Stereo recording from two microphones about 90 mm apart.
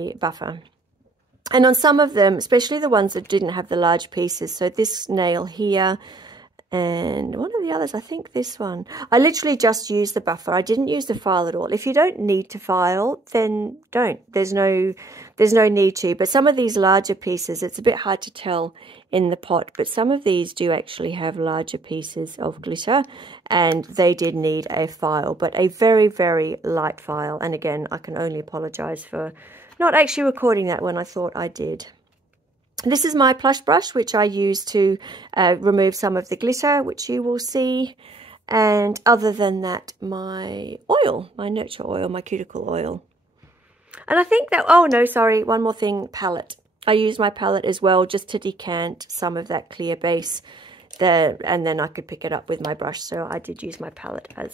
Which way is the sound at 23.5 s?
50° right (ahead or behind).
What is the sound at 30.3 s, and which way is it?
Speech, 35° right (ahead or behind).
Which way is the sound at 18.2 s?
85° right.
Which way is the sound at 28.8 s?
20° right (ahead or behind).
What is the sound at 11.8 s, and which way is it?
A woman's voice, 30° right (ahead or behind).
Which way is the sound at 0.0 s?
50° right (ahead or behind).